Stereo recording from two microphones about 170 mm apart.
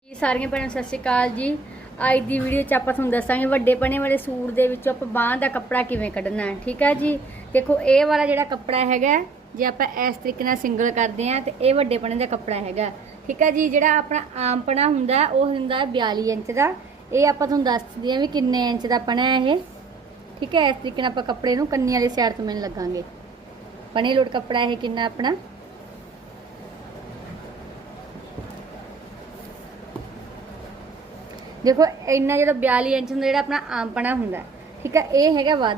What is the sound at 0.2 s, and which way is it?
A woman's voice, 5° left (ahead or behind).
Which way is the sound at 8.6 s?
40° right (ahead or behind).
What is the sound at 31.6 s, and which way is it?
A woman's voice, 20° right (ahead or behind).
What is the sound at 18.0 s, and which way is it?
A woman's voice, 25° right (ahead or behind).